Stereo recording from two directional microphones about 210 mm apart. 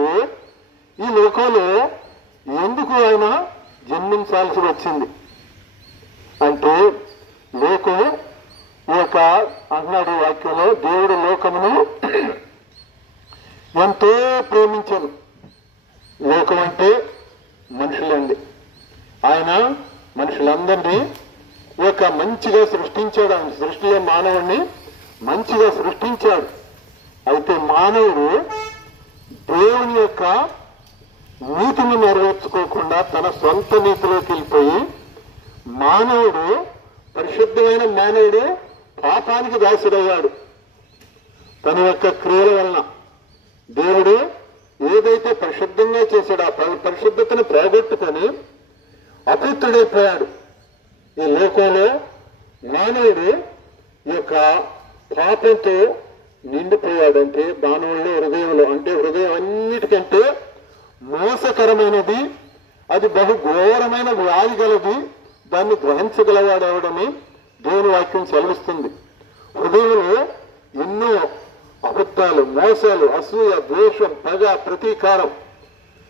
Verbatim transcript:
ఈ లోకంలో ఎందుకు ఆయన జన్మించాల్సి వచ్చింది అంటే లోకం ఈ యొక్క అన్నాడు వాక్యంలో దేవుడు లోకమును ఎంతో ప్రేమించాను. లోకం అంటే మనుషులండి. ఆయన మనుషులందరినీ ఈ యొక్క మంచిగా సృష్టించాడు. ఆయన సృష్టిలో మానవుడిని మంచిగా సృష్టించాడు. అయితే మానవుడు దేవుని యొక్క నీతిని నెరవేర్చుకోకుండా తన సొంత నీతిలోకి వెళ్ళిపోయి మానవుడు పరిశుద్ధమైన మానవుడు పాపానికి దాసుడయ్యాడు. తన యొక్క క్రియల వలన దేవుడు ఏదైతే పరిశుద్ధంగా చేశాడో ఆ పరిశుద్ధతను పోగొట్టుకొని అపవిత్రుడైపోయాడు. ఈ లోకంలో మానవుడు ఈ యొక్క పాపంతో నిండిపోయాడంటే మానవుల్లో హృదయంలో అంటే హృదయం అన్నిటికంటే మోసకరమైనది, అది బహు ఘోరమైన వ్యాధి గలది, దాన్ని గ్రహించగలవాడేవడని దేవుని వాక్యం సెలవిస్తుంది. హృదయంలో ఎన్నో అబద్ధాలు, మోసాలు, అసూయ, ద్వేషం, పగ, ప్రతీకారం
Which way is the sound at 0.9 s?
60° left (ahead or behind).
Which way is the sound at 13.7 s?
55° left (ahead or behind).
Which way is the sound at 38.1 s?
55° left (ahead or behind).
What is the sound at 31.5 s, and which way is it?
Speech, 55° left (ahead or behind).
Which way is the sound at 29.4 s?
55° left (ahead or behind).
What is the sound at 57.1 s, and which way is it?
A man's voice, 55° left (ahead or behind).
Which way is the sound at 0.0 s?
60° left (ahead or behind).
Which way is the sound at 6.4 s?
55° left (ahead or behind).